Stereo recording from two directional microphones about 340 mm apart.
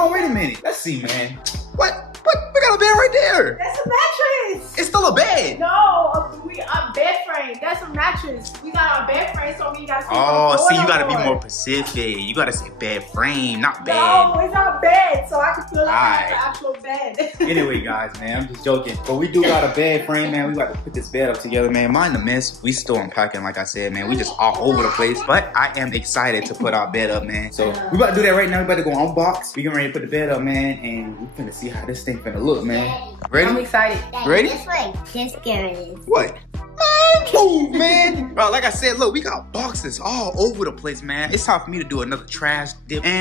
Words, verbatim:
Oh, wait a minute. Let's see, man. What? What? We got a bed right there. That's a mattress. It's still a bed. No, a, we a bed frame. That's a mattress. We got our bed frame, so we got. Oh, see, you gotta be more specific. You gotta say bed frame, not bed. No, it's not bed, so I can feel like right. It's an actual bed. Anyway, guys, man, I'm just joking, but we do got a bed frame, man. We got to put this bed up together, man. Mind the mess. We still unpacking, like I said, man. We just all over the place, but I am excited to put our bed up, man. So we about to do that right now. We about to go unbox. We getting ready to put the bed up, man, and we finna see how this thing finna look, man. Ready? I'm excited. Daddy, ready? This way. Just scary it is. What? Move, man. Bro, like I said, look, we got boxes all over the place, man. It's time for me to do another trash dip. And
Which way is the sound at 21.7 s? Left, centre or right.
Centre.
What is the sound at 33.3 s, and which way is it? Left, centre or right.
Music, centre.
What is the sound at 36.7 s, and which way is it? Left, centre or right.
Music, centre.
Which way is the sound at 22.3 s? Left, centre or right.
Centre.